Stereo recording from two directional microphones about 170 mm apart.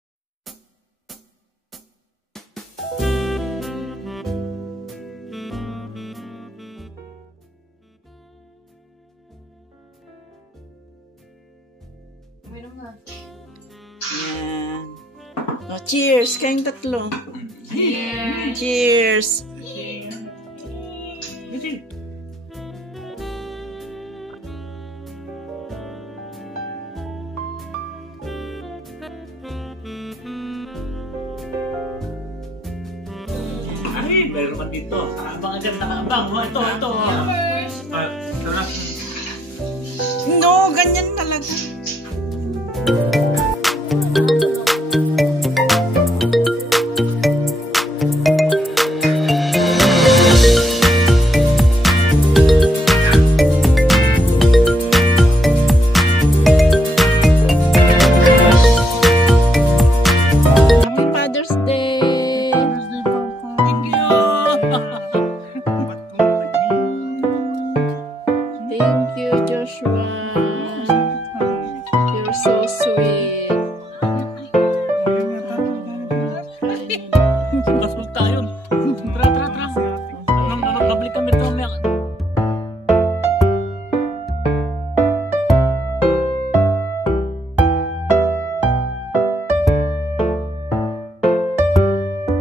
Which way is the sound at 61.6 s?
30° left (ahead or behind).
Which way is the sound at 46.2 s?
Centre (ahead or behind).